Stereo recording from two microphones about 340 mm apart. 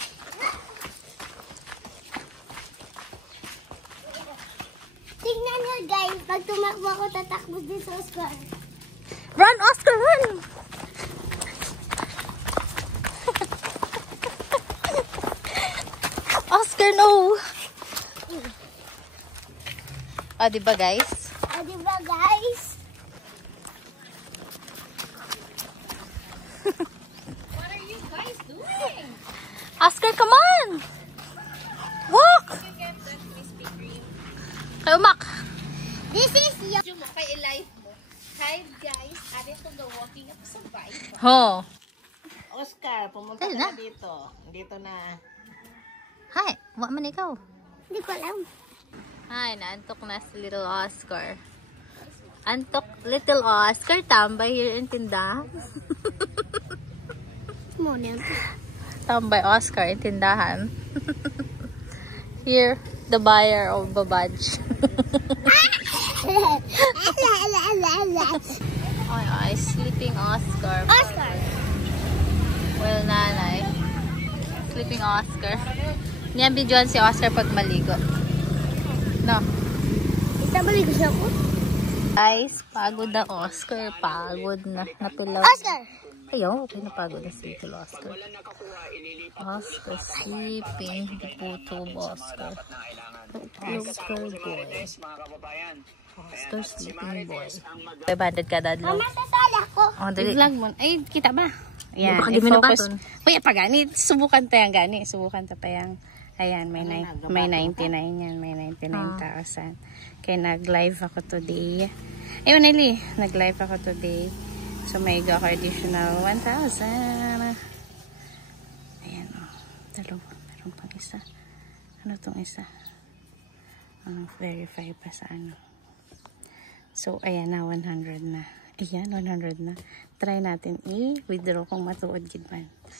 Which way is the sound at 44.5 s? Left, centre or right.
Centre.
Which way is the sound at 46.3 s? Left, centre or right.
Centre.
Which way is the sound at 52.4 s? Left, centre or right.
Centre.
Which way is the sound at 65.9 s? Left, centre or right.
Centre.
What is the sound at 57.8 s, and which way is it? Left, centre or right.
Speech, right.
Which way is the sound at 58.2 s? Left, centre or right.
Centre.